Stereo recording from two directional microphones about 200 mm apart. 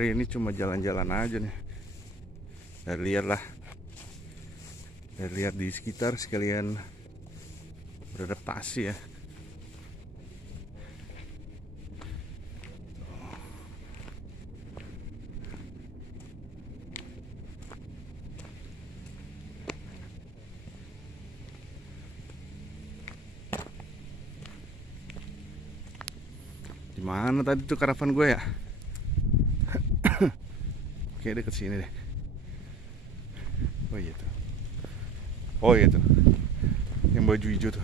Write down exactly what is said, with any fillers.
Ini cuma jalan-jalan aja nih. Dan lihatlah, dan lihat di sekitar sekalian beradaptasi ya. Di mana tadi tuh karavan gue ya? Oke, deket sini deh. Oh iya tuh. Oh iya tuh. Yang baju hijau tuh.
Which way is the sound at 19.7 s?
5° left (ahead or behind).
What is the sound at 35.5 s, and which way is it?
Speech, 5° right (ahead or behind).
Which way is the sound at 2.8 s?
5° left (ahead or behind).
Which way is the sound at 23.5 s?
10° left (ahead or behind).